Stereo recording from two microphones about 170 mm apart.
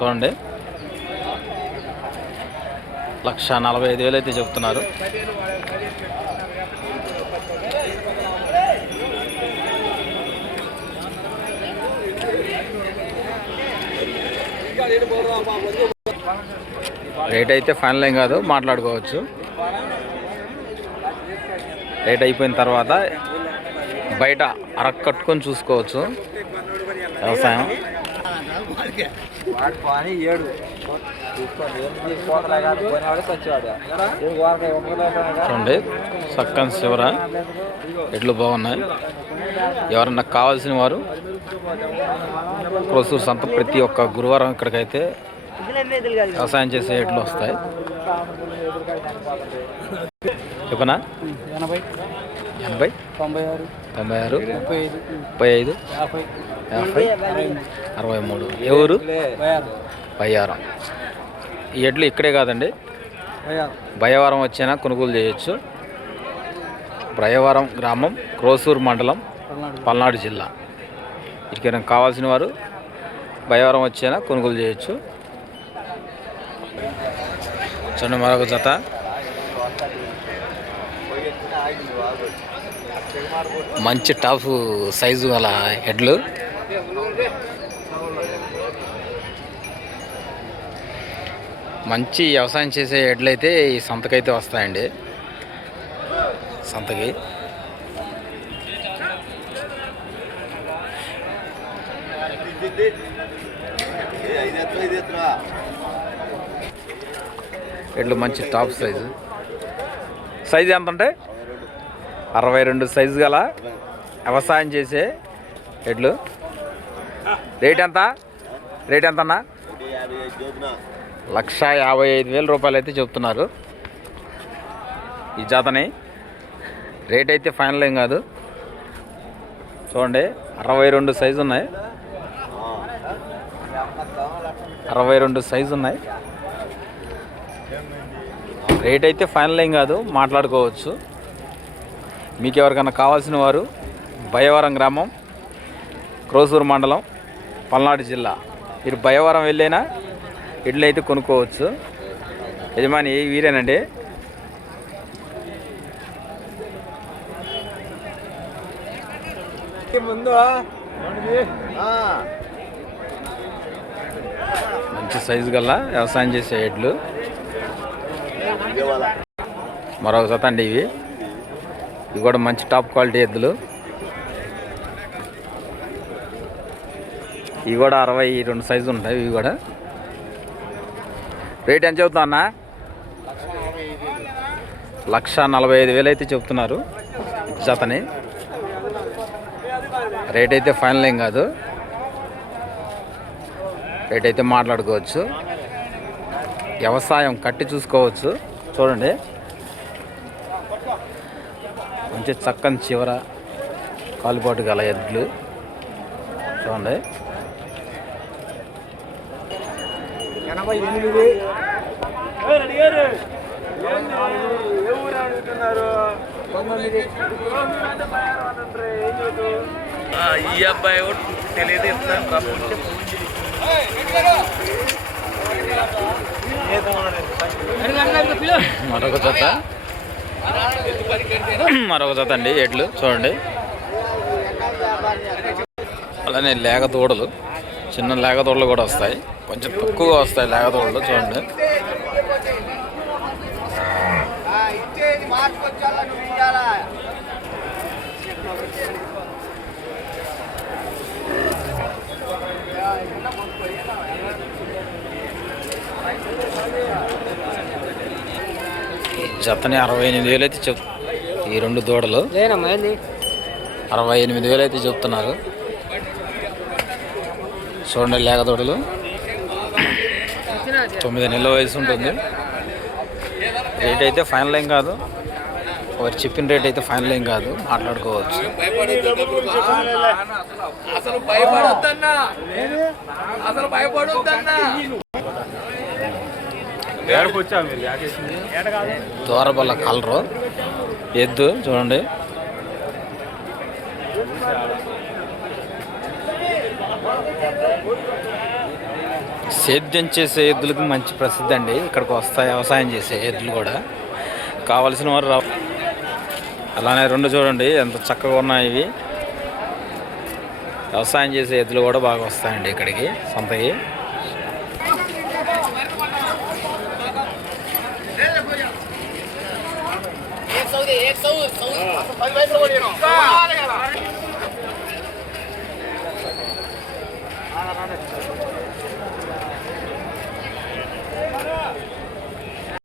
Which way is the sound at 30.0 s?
90° right.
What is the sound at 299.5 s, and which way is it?
A man's voice, centre (ahead or behind).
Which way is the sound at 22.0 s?
5° right (ahead or behind).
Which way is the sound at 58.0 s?
5° left (ahead or behind).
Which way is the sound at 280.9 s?
15° right (ahead or behind).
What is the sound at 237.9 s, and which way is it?
Speech, 5° right (ahead or behind).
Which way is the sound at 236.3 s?
5° left (ahead or behind).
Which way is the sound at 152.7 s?
5° right (ahead or behind).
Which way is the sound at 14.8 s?
80° right.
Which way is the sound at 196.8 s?
5° right (ahead or behind).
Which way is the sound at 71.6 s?
Centre (ahead or behind).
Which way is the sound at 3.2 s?
Centre (ahead or behind).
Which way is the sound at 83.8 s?
10° right (ahead or behind).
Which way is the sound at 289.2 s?
Centre (ahead or behind).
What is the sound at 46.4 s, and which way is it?
Speech, centre (ahead or behind).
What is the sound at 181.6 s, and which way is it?
Speech, 5° right (ahead or behind).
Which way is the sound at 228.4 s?
Centre (ahead or behind).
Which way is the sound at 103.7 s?
90° right.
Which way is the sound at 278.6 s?
65° right (ahead or behind).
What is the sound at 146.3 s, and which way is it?
Speech, 5° right (ahead or behind).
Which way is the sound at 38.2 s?
Centre (ahead or behind).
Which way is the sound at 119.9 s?
90° right.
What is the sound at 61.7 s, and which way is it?
Speech, 5° left (ahead or behind).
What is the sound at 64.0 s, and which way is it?
Speech, centre (ahead or behind).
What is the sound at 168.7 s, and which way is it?
A man's voice, 25° right (ahead or behind).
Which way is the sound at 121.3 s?
10° right (ahead or behind).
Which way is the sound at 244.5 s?
75° right (ahead or behind).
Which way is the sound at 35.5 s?
Centre (ahead or behind).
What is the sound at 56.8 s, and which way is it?
Speech, 30° left (ahead or behind).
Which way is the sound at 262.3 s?
30° left (ahead or behind).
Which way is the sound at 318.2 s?
70° right (ahead or behind).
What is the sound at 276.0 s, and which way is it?
Speech, 5° right (ahead or behind).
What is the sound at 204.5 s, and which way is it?
Speech, 15° right (ahead or behind).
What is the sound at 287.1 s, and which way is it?
Speech, 10° right (ahead or behind).